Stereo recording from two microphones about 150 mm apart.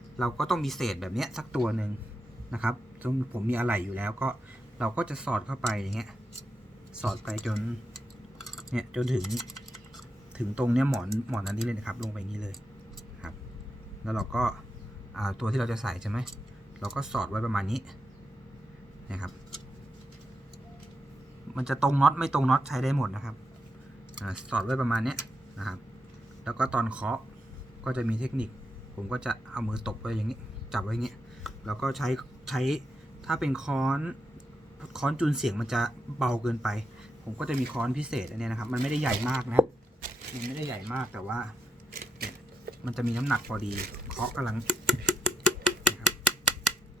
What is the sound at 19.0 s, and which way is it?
Speech, 5° right (ahead or behind).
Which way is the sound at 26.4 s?
5° right (ahead or behind).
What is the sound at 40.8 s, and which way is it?
Speech, 10° right (ahead or behind).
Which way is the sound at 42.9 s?
5° right (ahead or behind).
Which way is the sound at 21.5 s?
5° right (ahead or behind).